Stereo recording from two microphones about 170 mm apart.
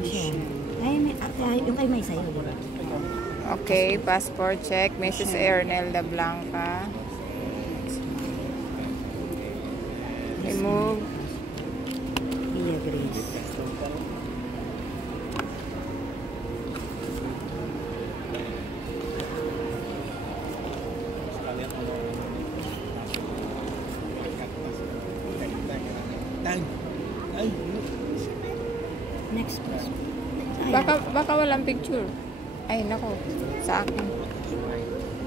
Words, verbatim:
Ay, may, ay, yung kay may sa'yo. Okay, passport check. Missus Ernelda Blanca. Remove. Mia Grace. Next person. Baka, baka walang picture. Ay, nako. Sa akin.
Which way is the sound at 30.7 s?
30° left (ahead or behind).